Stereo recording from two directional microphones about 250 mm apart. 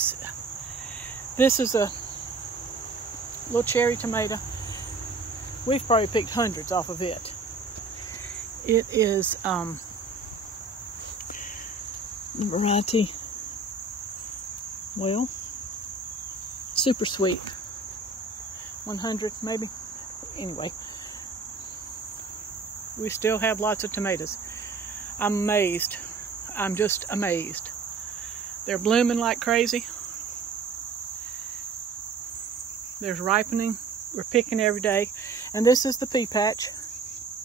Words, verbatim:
This is a little cherry tomato. We've probably picked hundreds off of it. It is um, the variety, well, super sweet. one hundred maybe. Anyway, we still have lots of tomatoes. I'm amazed. I'm just amazed. They're blooming like crazy. There's ripening. We're picking every day. And this is the pea patch.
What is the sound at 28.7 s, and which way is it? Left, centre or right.
Speech, centre.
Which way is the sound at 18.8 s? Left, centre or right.
Centre.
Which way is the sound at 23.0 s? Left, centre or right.
Centre.